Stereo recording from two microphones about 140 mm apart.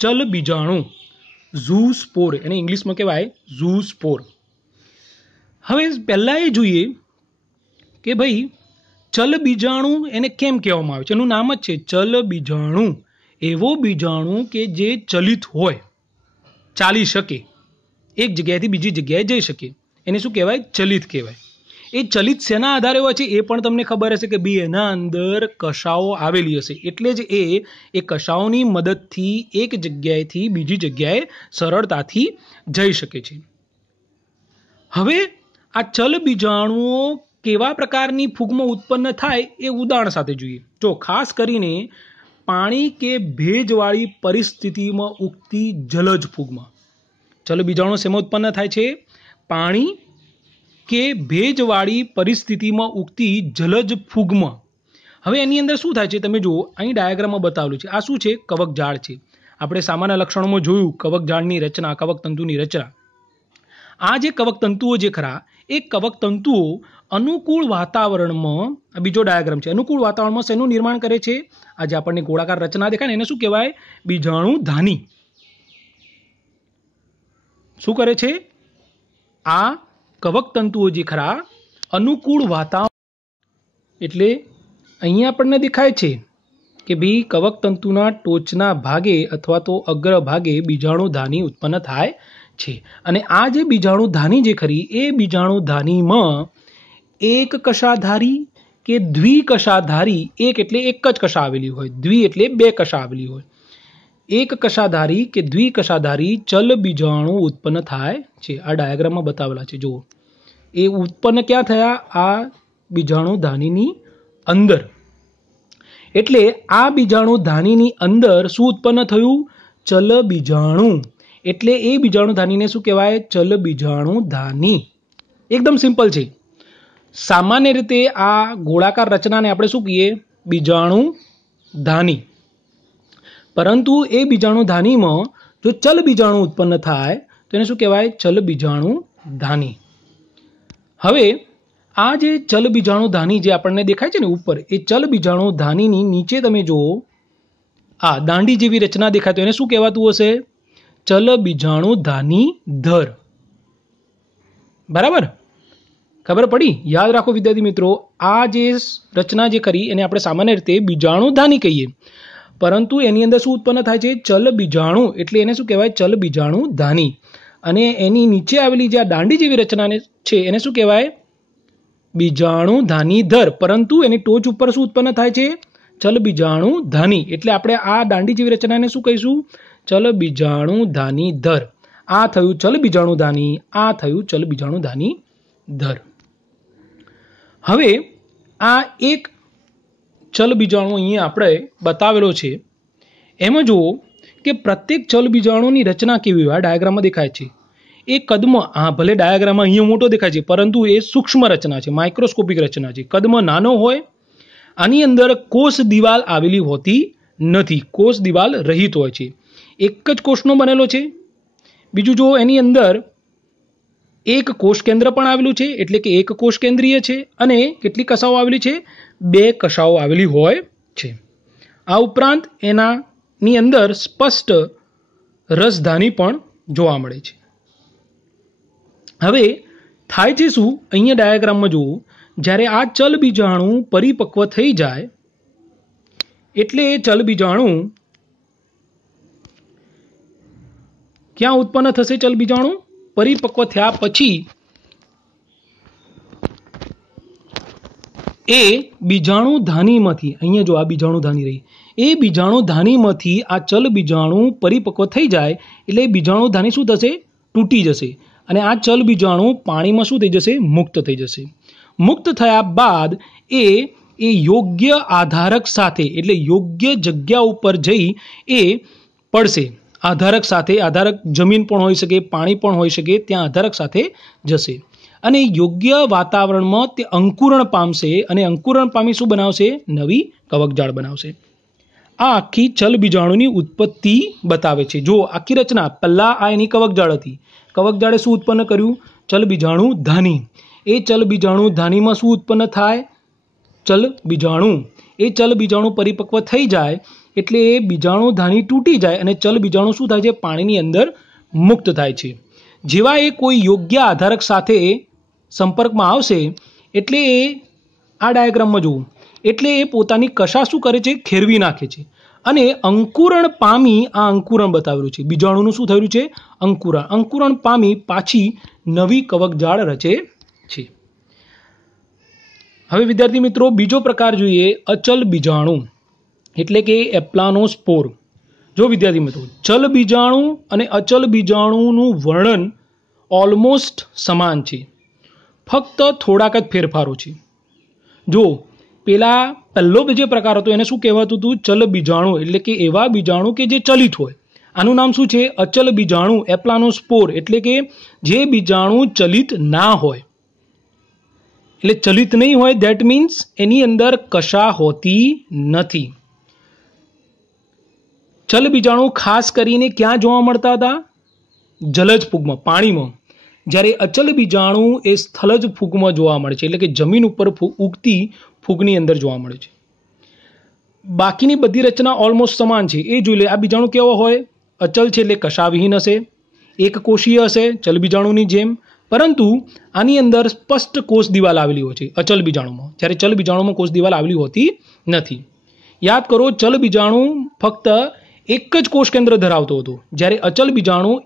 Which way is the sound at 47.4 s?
5° left (ahead or behind).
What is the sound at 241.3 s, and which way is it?
Speech, 10° left (ahead or behind).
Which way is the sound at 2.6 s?
5° left (ahead or behind).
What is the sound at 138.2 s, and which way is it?
A man's voice, 10° left (ahead or behind).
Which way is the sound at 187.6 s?
10° left (ahead or behind).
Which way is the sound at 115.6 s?
Centre (ahead or behind).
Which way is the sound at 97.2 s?
20° left (ahead or behind).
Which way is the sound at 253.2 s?
Centre (ahead or behind).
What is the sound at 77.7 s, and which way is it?
A man's voice, 10° right (ahead or behind).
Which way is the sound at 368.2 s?
5° left (ahead or behind).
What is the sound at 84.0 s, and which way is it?
Speech, 5° left (ahead or behind).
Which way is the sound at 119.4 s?
25° left (ahead or behind).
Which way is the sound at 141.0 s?
10° left (ahead or behind).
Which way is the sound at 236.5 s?
10° left (ahead or behind).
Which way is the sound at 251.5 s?
5° right (ahead or behind).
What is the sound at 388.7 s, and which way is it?
Speech, 5° left (ahead or behind).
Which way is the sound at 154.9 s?
5° left (ahead or behind).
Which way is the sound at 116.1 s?
15° left (ahead or behind).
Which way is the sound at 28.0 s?
5° right (ahead or behind).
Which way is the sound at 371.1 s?
5° left (ahead or behind).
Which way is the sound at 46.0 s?
20° left (ahead or behind).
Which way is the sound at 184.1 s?
15° left (ahead or behind).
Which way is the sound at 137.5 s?
10° left (ahead or behind).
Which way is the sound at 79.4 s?
Centre (ahead or behind).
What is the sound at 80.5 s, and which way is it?
Speech, 10° right (ahead or behind).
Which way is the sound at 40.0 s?
Centre (ahead or behind).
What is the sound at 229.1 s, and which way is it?
Speech, 10° left (ahead or behind).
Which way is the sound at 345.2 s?
10° left (ahead or behind).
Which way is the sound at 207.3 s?
5° right (ahead or behind).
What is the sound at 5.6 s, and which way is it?
A man's voice, 5° left (ahead or behind).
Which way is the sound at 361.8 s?
Centre (ahead or behind).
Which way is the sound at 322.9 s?
10° left (ahead or behind).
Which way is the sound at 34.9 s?
5° left (ahead or behind).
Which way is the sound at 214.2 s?
5° left (ahead or behind).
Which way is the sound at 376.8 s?
20° left (ahead or behind).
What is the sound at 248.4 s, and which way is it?
Speech, 5° left (ahead or behind).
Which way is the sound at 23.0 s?
5° right (ahead or behind).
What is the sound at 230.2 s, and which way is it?
Speech, 15° left (ahead or behind).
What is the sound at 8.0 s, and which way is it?
A man's voice, centre (ahead or behind).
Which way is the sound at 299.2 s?
10° left (ahead or behind).